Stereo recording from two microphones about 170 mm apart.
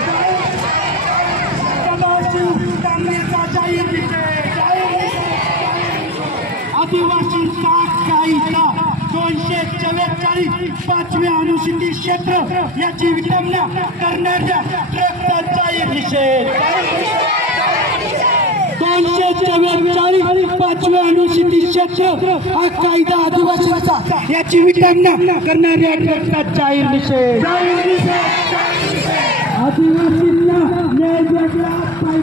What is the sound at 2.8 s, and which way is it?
Vehicle, 55° right (ahead or behind).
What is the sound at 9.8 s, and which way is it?
A man's voice, 55° right (ahead or behind).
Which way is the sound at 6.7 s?
40° right (ahead or behind).